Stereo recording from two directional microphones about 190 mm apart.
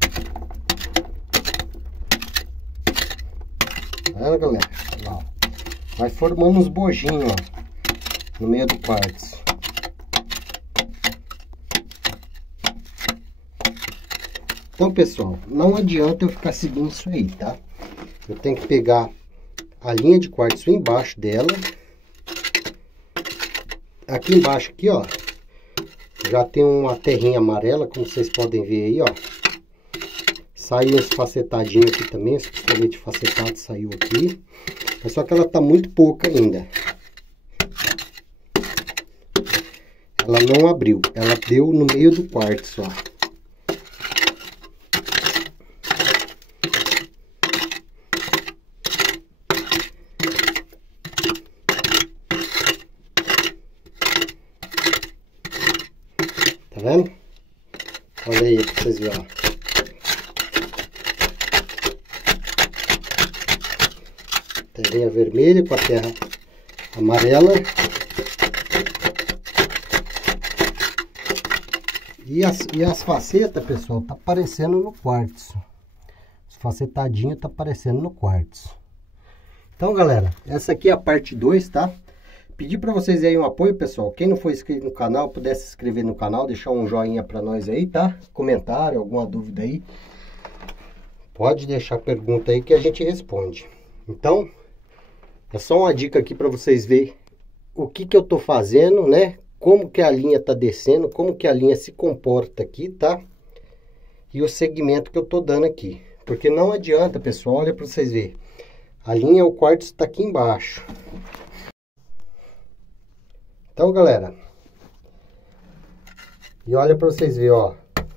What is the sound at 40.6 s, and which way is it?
Speech, centre (ahead or behind).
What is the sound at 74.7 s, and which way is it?
Speech, 5° right (ahead or behind).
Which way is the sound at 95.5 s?
10° left (ahead or behind).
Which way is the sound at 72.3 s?
Centre (ahead or behind).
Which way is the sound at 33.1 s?
5° right (ahead or behind).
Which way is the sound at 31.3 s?
10° right (ahead or behind).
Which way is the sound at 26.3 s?
10° right (ahead or behind).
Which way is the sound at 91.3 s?
Centre (ahead or behind).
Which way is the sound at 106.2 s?
15° left (ahead or behind).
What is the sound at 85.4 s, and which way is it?
Speech, centre (ahead or behind).